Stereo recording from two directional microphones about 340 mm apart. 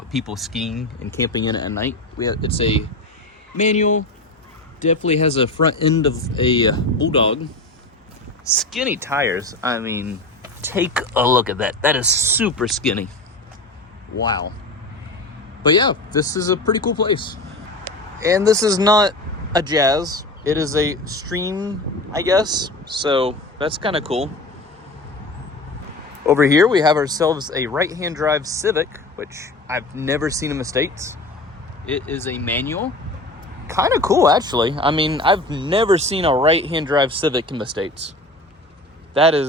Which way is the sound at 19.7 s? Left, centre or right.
Centre.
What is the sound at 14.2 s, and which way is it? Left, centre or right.
Speech, centre.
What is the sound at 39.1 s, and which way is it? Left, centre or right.
Speech, centre.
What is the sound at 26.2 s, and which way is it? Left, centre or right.
Speech, centre.